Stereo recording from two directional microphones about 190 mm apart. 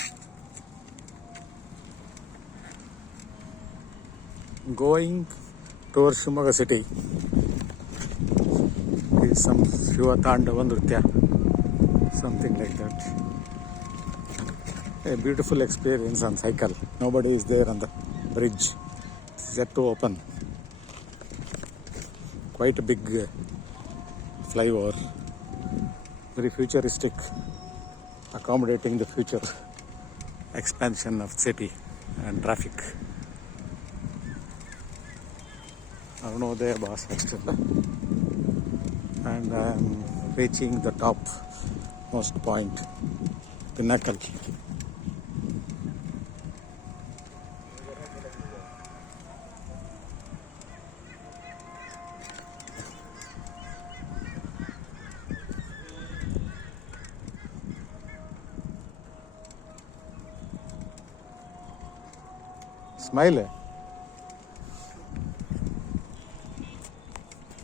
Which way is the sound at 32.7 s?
15° right (ahead or behind).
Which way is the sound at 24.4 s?
35° right (ahead or behind).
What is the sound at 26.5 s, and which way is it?
Speech, 25° right (ahead or behind).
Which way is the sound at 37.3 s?
20° right (ahead or behind).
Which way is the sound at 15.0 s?
15° right (ahead or behind).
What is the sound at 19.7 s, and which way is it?
Speech, 30° right (ahead or behind).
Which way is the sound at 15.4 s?
30° right (ahead or behind).